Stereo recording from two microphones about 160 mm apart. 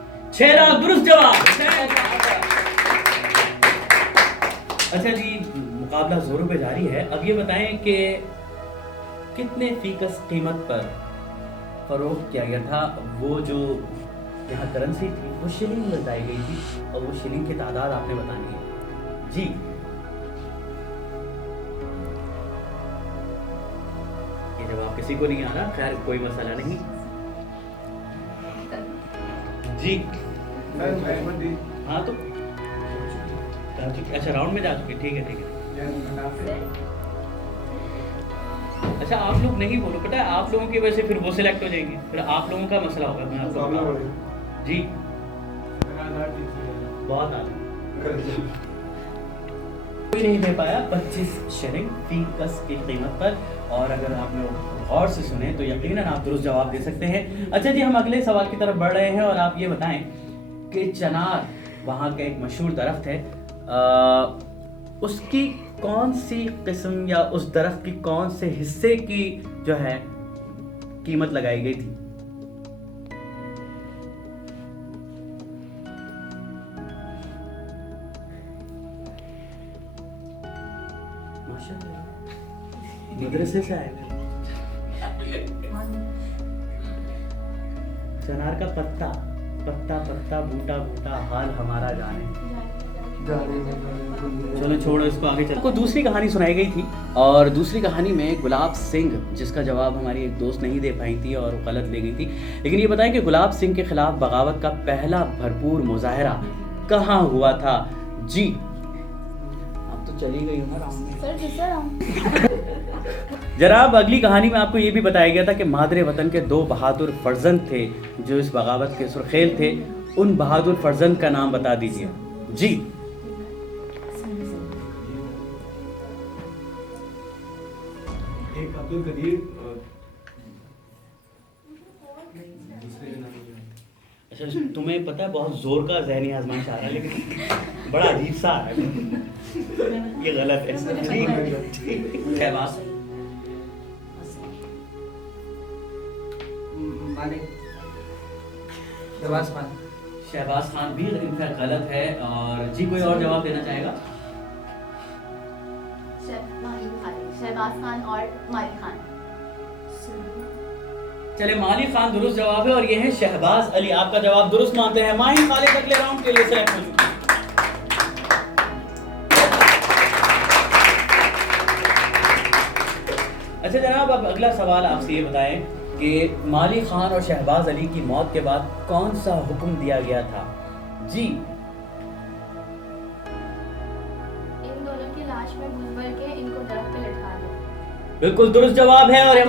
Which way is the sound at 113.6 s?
10° right (ahead or behind).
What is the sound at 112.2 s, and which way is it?
Speech, centre (ahead or behind).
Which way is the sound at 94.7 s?
65° right (ahead or behind).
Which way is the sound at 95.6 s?
5° right (ahead or behind).